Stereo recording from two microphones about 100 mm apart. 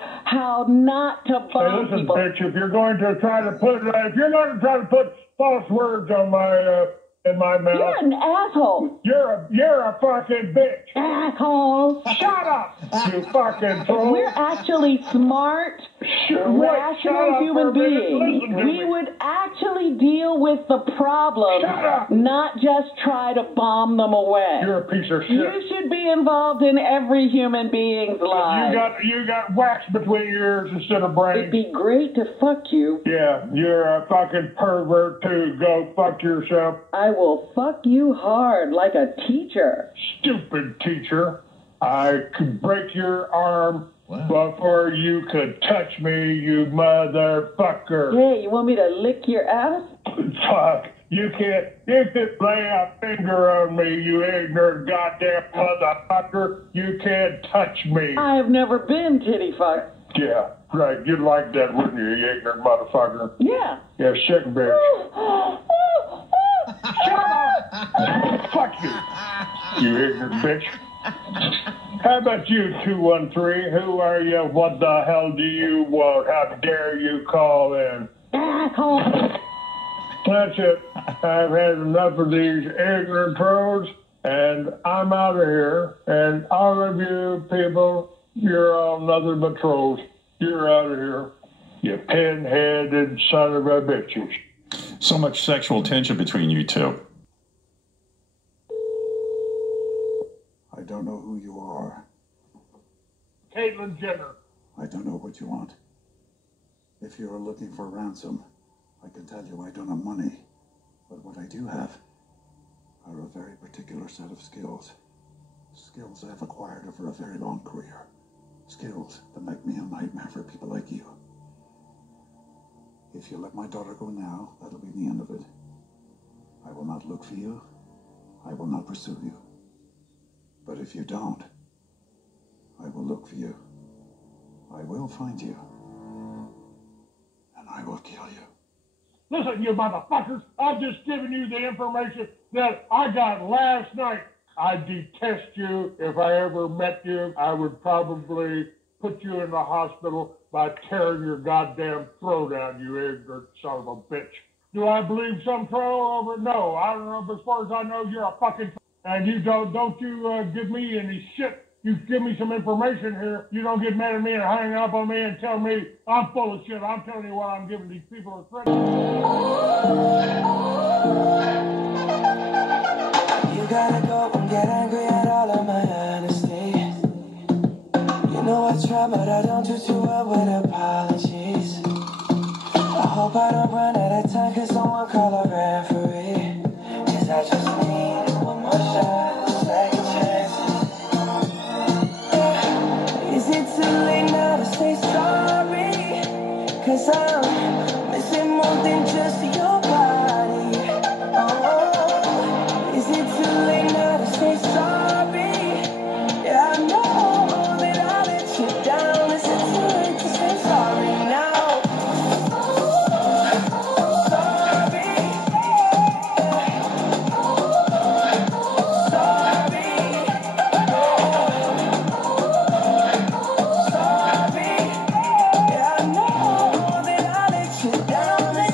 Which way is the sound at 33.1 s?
45° left (ahead or behind).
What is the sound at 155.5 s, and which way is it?
A man's voice, 50° left (ahead or behind).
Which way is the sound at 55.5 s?
50° left (ahead or behind).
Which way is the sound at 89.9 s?
55° left (ahead or behind).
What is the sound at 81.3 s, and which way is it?
A man's voice, 45° left (ahead or behind).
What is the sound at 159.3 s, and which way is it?
A man's voice, 50° left (ahead or behind).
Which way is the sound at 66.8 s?
10° right (ahead or behind).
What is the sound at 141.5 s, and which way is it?
A man's voice, 45° left (ahead or behind).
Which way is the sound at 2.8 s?
25° right (ahead or behind).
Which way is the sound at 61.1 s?
45° left (ahead or behind).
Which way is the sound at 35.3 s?
45° left (ahead or behind).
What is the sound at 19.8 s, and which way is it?
A woman's voice, 50° left (ahead or behind).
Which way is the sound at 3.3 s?
10° right (ahead or behind).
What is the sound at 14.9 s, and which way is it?
A woman's voice, 50° left (ahead or behind).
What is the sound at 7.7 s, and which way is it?
A woman's voice, 50° left (ahead or behind).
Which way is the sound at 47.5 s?
50° left (ahead or behind).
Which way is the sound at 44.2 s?
50° left (ahead or behind).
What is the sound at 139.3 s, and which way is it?
Speech, 45° left (ahead or behind).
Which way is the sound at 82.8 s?
10° right (ahead or behind).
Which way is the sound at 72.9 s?
50° left (ahead or behind).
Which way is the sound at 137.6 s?
30° left (ahead or behind).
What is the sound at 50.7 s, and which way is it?
Speech, 20° right (ahead or behind).